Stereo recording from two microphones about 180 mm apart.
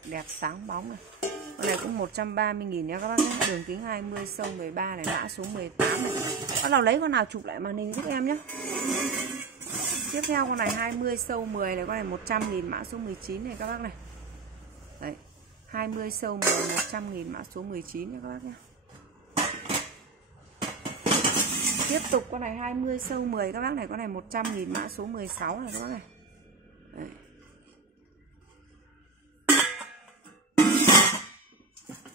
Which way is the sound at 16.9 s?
55° right (ahead or behind).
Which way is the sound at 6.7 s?
70° right (ahead or behind).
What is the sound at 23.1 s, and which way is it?
A woman's voice, 60° right (ahead or behind).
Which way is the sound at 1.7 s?
65° right (ahead or behind).